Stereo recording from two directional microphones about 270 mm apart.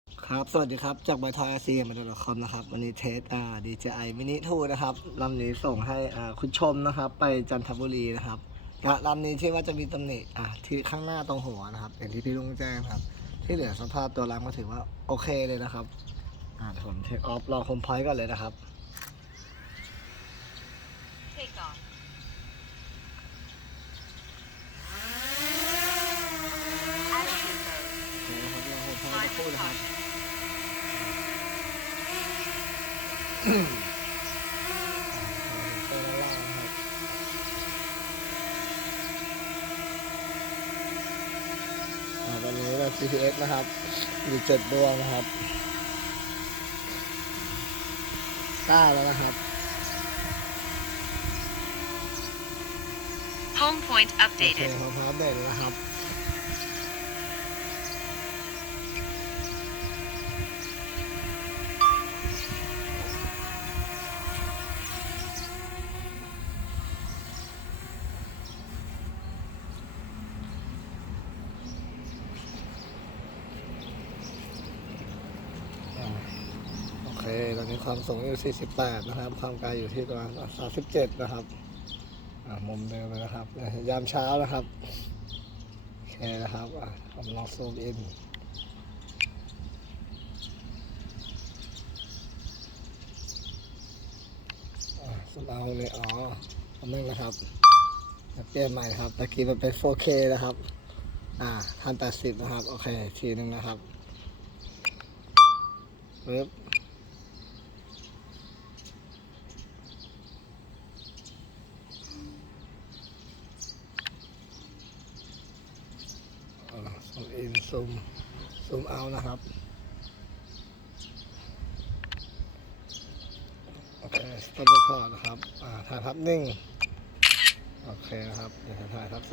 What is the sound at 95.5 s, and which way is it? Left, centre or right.
Speech, right.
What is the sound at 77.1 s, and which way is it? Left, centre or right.
Bird, centre.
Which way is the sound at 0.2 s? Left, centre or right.
Right.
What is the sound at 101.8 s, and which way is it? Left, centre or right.
Speech, centre.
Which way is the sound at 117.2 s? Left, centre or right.
Centre.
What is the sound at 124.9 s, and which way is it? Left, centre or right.
Speech, centre.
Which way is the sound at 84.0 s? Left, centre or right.
Centre.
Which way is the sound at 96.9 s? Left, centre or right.
Centre.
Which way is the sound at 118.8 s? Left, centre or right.
Centre.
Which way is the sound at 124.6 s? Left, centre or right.
Centre.